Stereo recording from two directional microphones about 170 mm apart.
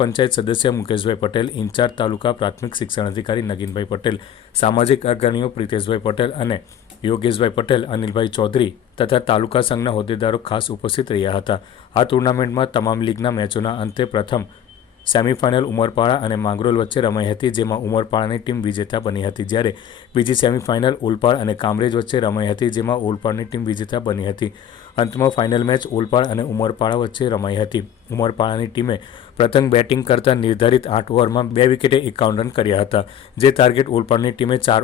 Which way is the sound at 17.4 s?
25° left (ahead or behind).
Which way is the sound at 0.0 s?
30° left (ahead or behind).